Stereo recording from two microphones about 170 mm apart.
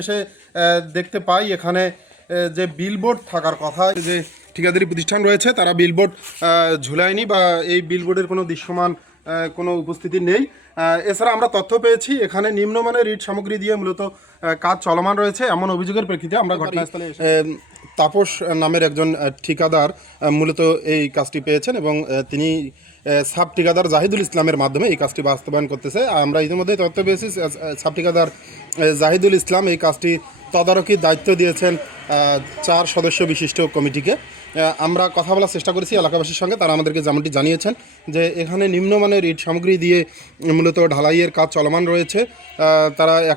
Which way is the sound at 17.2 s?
55° right (ahead or behind).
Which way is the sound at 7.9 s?
20° right (ahead or behind).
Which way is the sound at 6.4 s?
45° right (ahead or behind).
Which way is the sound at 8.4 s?
5° left (ahead or behind).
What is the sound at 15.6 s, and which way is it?
A man's voice, 25° left (ahead or behind).